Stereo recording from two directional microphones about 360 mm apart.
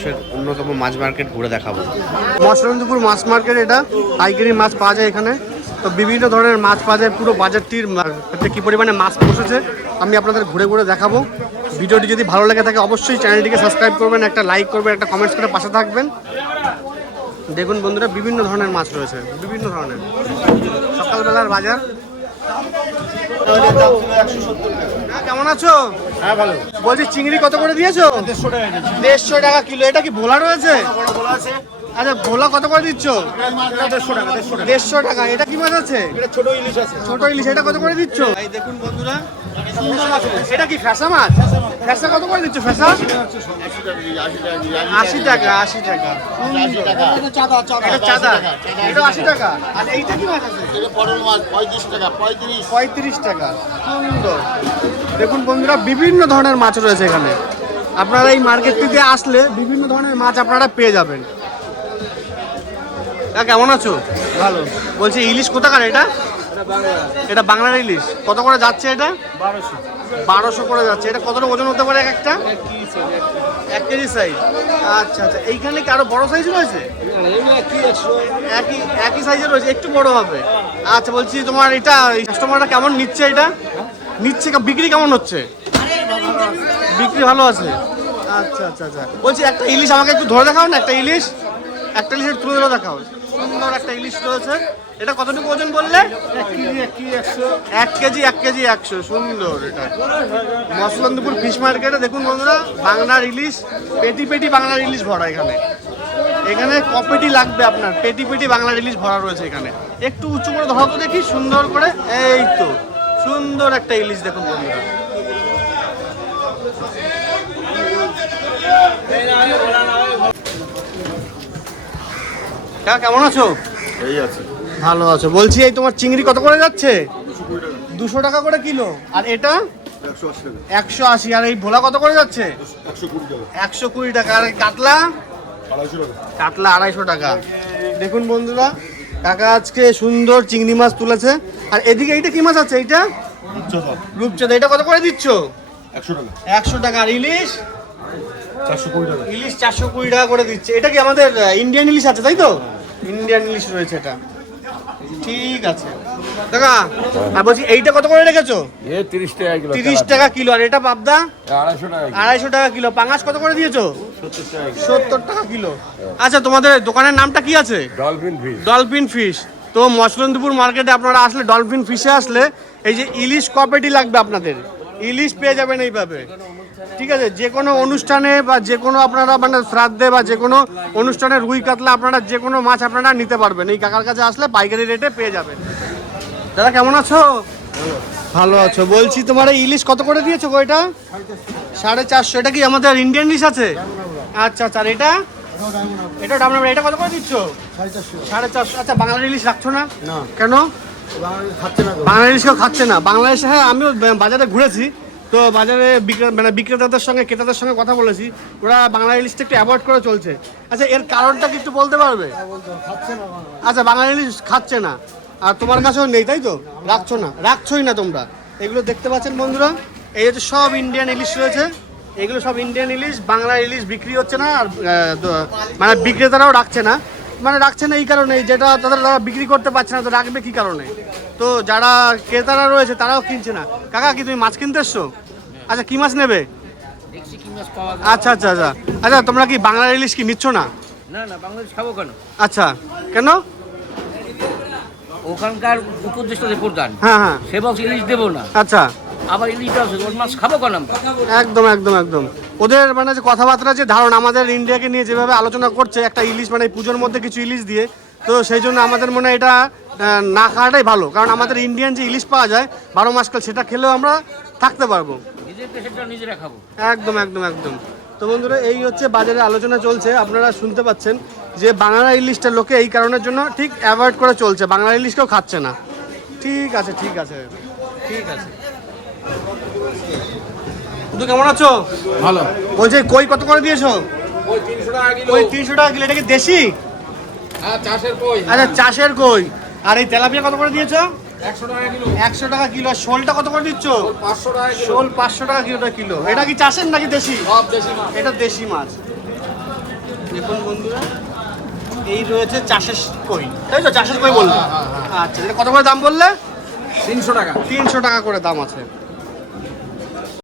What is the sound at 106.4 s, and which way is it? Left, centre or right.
A man's voice, centre.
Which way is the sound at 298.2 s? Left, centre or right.
Centre.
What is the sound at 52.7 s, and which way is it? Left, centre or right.
A man's voice, centre.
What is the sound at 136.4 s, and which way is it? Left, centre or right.
A man's voice, centre.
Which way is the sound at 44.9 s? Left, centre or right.
Centre.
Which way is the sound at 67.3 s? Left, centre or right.
Centre.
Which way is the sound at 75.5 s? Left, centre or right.
Centre.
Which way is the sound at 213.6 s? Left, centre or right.
Centre.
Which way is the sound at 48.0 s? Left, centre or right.
Centre.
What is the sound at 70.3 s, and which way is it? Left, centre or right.
A man's voice, centre.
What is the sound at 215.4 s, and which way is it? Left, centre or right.
A man's voice, centre.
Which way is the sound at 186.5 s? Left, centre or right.
Centre.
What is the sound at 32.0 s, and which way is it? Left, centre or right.
Speech, centre.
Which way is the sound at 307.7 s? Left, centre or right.
Centre.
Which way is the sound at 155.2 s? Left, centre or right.
Centre.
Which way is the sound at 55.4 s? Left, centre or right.
Centre.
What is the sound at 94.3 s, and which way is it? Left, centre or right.
A man's voice, centre.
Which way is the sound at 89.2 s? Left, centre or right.
Centre.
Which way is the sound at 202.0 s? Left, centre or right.
Centre.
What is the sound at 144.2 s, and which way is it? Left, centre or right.
A man's voice, centre.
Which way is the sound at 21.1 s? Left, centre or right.
Centre.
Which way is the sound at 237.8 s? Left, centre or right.
Centre.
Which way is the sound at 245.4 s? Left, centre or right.
Centre.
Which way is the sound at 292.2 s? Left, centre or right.
Centre.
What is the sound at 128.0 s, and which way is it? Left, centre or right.
Speech, centre.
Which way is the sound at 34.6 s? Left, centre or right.
Centre.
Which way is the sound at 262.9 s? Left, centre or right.
Centre.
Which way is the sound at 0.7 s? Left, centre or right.
Centre.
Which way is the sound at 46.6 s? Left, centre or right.
Centre.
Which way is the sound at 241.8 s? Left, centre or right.
Centre.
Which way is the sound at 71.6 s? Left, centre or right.
Centre.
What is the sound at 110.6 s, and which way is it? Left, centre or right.
A man's voice, centre.